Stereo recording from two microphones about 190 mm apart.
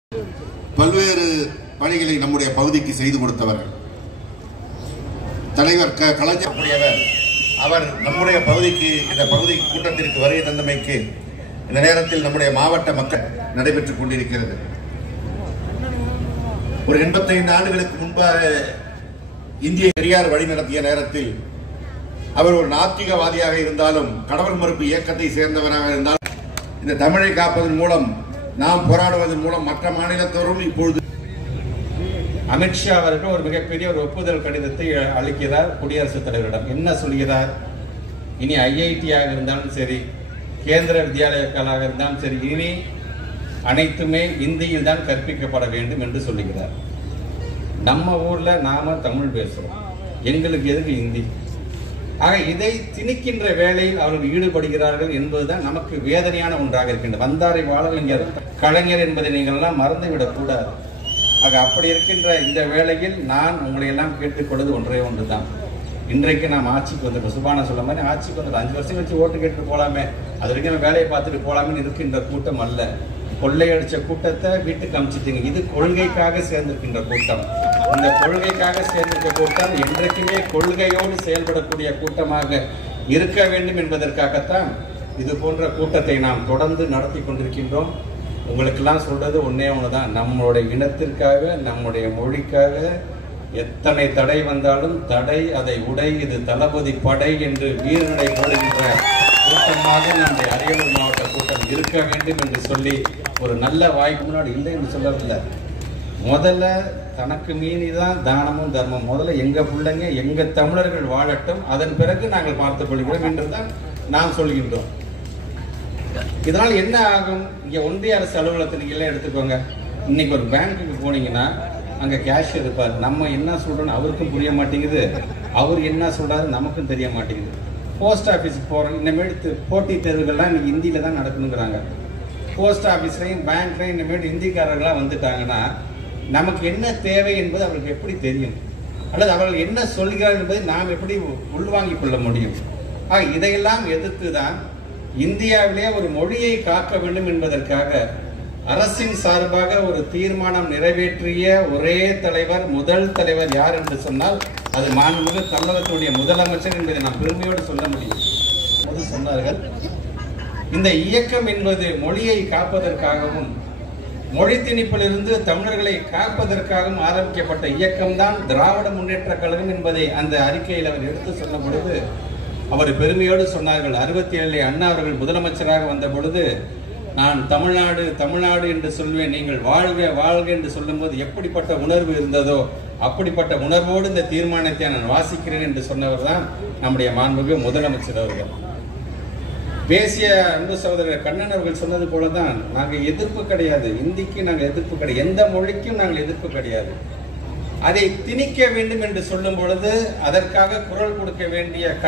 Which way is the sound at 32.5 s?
35° right (ahead or behind).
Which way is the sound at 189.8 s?
35° right (ahead or behind).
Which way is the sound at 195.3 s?
40° right (ahead or behind).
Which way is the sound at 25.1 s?
35° right (ahead or behind).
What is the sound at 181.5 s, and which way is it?
A man's voice, 35° right (ahead or behind).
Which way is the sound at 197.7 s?
35° right (ahead or behind).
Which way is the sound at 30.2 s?
55° right (ahead or behind).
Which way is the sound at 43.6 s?
35° right (ahead or behind).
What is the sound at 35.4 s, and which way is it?
A man's voice, 35° right (ahead or behind).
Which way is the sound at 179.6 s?
35° right (ahead or behind).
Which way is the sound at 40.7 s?
35° right (ahead or behind).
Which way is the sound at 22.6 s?
35° right (ahead or behind).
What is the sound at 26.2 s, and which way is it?
Speech, 60° right (ahead or behind).